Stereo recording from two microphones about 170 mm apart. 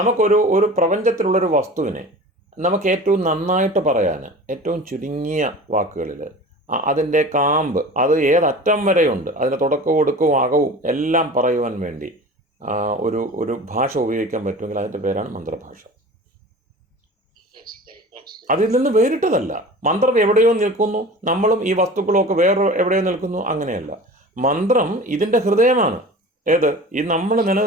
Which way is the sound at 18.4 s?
55° right (ahead or behind).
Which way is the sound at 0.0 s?
45° right (ahead or behind).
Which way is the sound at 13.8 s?
60° right (ahead or behind).